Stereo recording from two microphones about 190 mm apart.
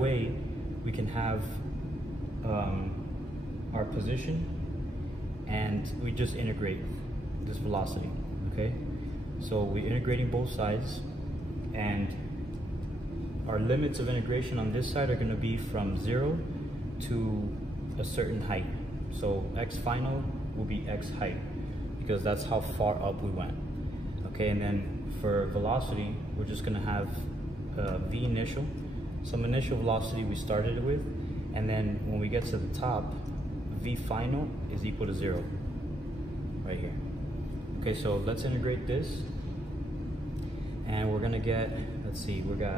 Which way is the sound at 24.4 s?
30° right (ahead or behind).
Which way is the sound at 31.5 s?
30° right (ahead or behind).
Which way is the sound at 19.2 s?
35° right (ahead or behind).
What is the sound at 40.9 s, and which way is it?
A man's voice, 30° right (ahead or behind).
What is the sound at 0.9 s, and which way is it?
Speech, 35° right (ahead or behind).